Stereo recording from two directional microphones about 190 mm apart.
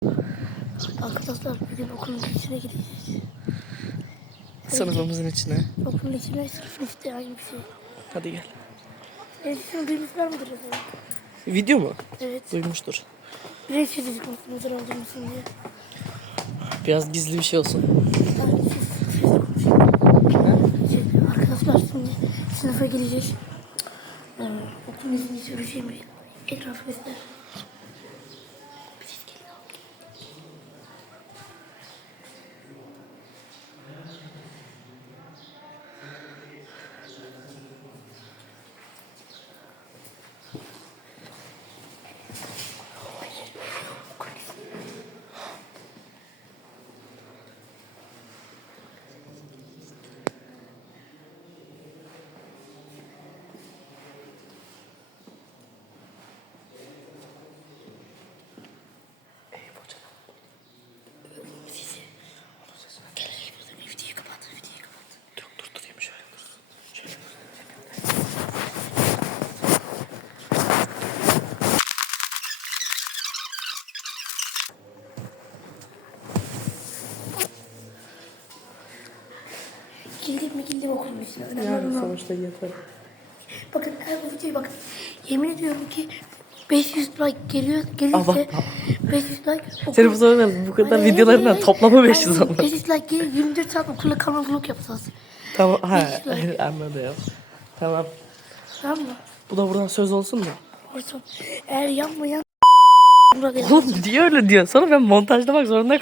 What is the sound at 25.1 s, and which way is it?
A woman's voice, 20° left (ahead or behind).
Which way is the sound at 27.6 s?
Centre (ahead or behind).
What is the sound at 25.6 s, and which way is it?
A woman's voice, 5° left (ahead or behind).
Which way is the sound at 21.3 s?
10° left (ahead or behind).